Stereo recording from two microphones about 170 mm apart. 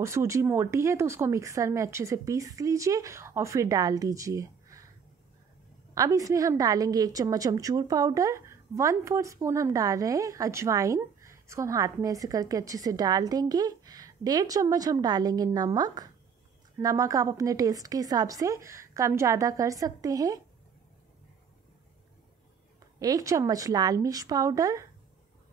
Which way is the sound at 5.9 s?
20° right (ahead or behind).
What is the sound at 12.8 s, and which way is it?
A woman's voice, 20° right (ahead or behind).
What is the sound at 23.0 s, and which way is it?
A woman's voice, 20° right (ahead or behind).